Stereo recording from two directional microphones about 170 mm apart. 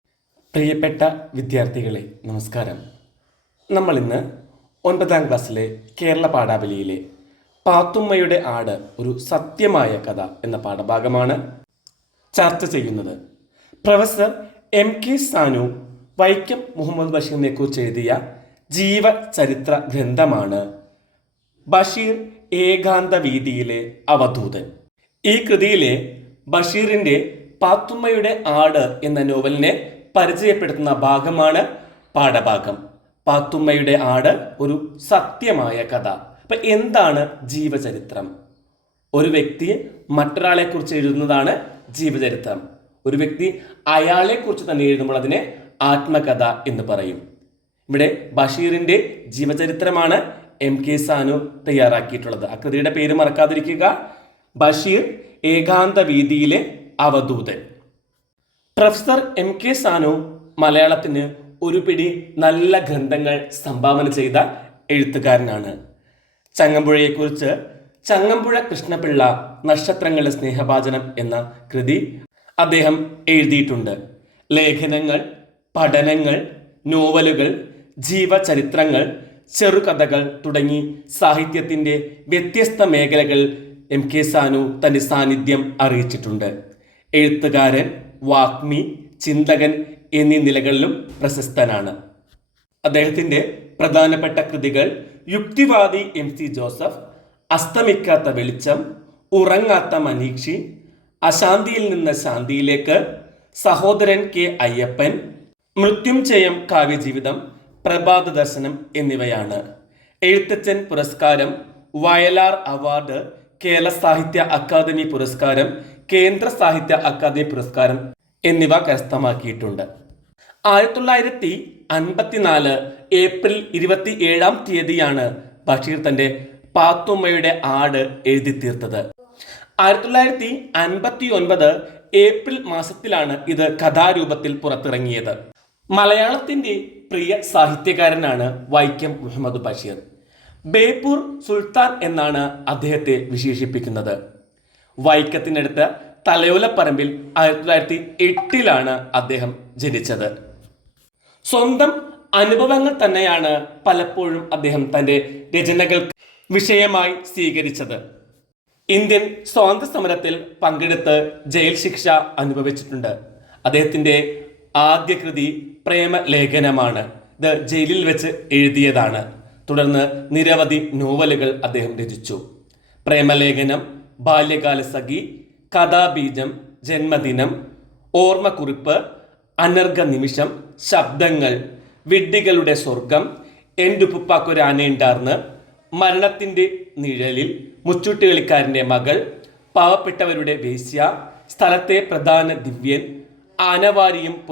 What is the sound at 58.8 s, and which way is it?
Speech, 30° left (ahead or behind).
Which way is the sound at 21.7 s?
30° left (ahead or behind).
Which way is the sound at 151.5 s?
30° left (ahead or behind).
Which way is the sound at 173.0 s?
30° left (ahead or behind).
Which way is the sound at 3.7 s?
25° left (ahead or behind).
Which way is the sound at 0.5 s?
30° left (ahead or behind).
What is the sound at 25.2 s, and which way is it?
A man's voice, 30° left (ahead or behind).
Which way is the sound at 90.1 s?
30° left (ahead or behind).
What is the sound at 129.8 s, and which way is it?
A man's voice, 30° left (ahead or behind).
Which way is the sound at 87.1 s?
30° left (ahead or behind).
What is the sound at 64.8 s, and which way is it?
A man's voice, 35° left (ahead or behind).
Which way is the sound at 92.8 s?
35° left (ahead or behind).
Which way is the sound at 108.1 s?
35° left (ahead or behind).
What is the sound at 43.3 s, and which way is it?
A man's voice, 30° left (ahead or behind).